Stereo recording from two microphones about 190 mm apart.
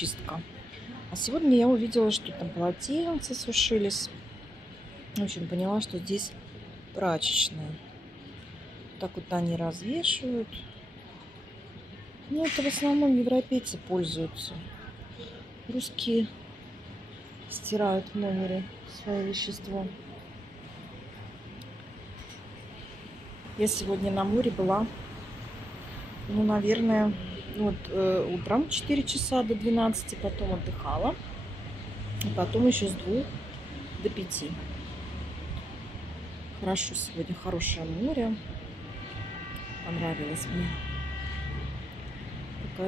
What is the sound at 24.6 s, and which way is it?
Speech, 15° right (ahead or behind).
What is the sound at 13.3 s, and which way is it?
A woman's voice, 5° right (ahead or behind).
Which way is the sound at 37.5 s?
10° right (ahead or behind).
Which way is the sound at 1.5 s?
5° right (ahead or behind).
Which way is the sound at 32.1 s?
10° right (ahead or behind).